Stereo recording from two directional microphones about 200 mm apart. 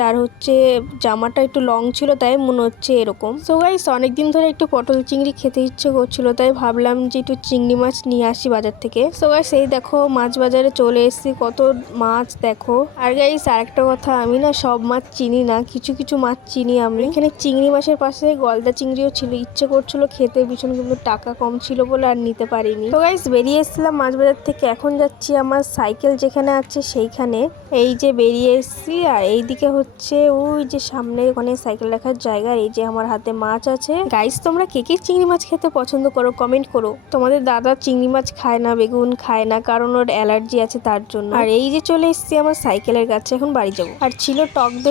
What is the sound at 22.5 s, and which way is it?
A woman's voice, 30° left (ahead or behind).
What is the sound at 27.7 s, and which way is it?
A woman's voice, 35° left (ahead or behind).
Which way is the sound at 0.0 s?
35° left (ahead or behind).